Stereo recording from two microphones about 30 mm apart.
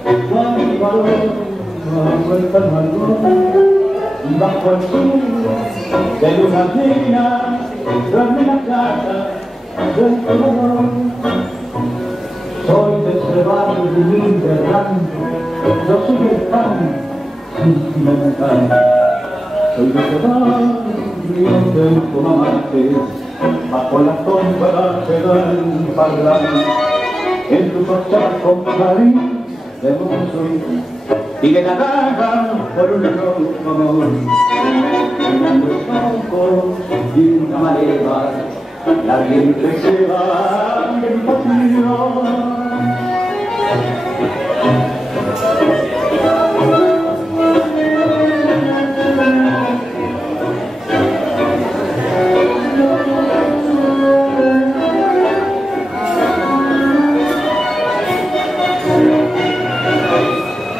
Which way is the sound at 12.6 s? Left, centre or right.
Centre.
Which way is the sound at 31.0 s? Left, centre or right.
Centre.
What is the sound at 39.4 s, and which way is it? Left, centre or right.
Music, centre.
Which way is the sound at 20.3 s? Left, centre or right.
Centre.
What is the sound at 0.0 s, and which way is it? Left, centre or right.
Music, centre.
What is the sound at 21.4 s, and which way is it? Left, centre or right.
Music, centre.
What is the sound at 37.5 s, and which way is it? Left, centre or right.
Speech, centre.